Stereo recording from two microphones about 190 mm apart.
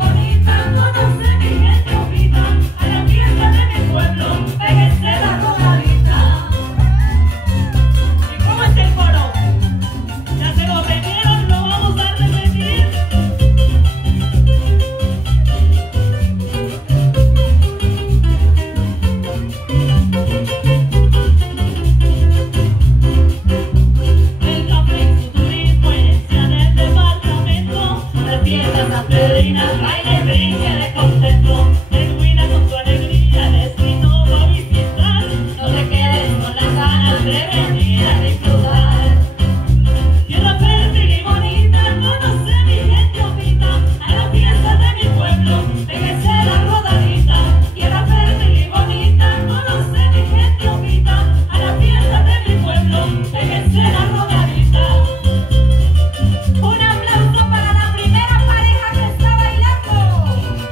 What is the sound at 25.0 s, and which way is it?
Music, 45° left (ahead or behind).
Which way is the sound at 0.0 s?
55° left (ahead or behind).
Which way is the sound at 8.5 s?
65° left (ahead or behind).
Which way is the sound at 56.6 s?
40° left (ahead or behind).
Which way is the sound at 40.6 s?
40° left (ahead or behind).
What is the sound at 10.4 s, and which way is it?
Music, 55° left (ahead or behind).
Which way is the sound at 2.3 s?
50° left (ahead or behind).